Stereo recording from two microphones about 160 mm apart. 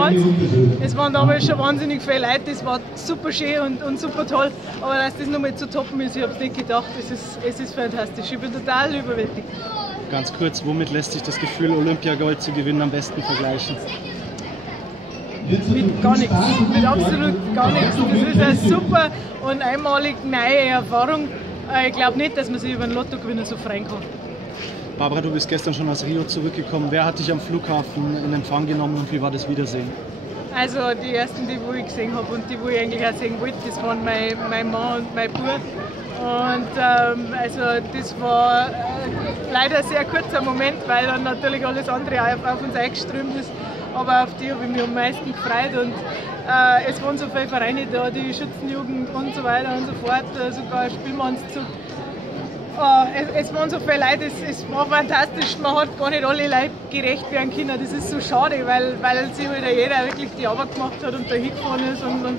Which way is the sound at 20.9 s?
10° right (ahead or behind).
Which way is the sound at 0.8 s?
5° right (ahead or behind).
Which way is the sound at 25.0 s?
40° right (ahead or behind).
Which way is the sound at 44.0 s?
5° right (ahead or behind).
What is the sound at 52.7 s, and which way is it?
Speech, 10° right (ahead or behind).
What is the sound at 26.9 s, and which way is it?
Speech, 45° right (ahead or behind).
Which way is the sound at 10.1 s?
40° right (ahead or behind).